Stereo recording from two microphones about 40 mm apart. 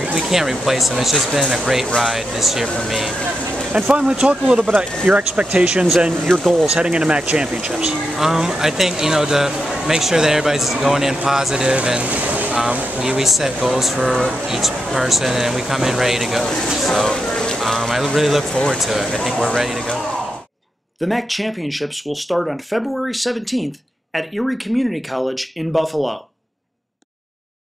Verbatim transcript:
We can't replace them. It's just been a great ride this year for me. And finally, talk a little bit about your expectations and your goals heading into MAC championships. Um, I think, you know, to make sure that everybody's going in positive, and um, we, we set goals for each person, and we come in ready to go. So um, I really look forward to it. I think we're ready to go. The MAC championships will start on February seventeenth at Erie Community College in Buffalo.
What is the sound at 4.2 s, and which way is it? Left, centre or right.
Speech, centre.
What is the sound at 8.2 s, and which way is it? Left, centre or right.
Speech, centre.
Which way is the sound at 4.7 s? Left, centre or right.
Right.